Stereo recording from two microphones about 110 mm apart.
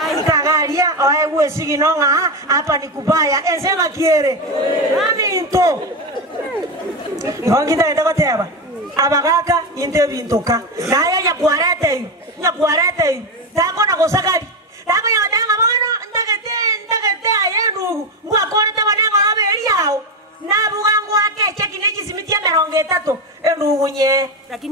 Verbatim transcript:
Itagaria oewe siginonga hapa ni kubaya ensema kiere aminto ngongita itabateba abagaka intebintoka naye ya kwarete ya kwarete tako na kosakari tako ya danga bono ndagete ndagete ayenu ngwa korete banengo naberi yao na bugango ake cheki nechi simitia meronge tato endugunye lakini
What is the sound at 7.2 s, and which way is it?
A man's voice, 30° right (ahead or behind).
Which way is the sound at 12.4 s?
30° right (ahead or behind).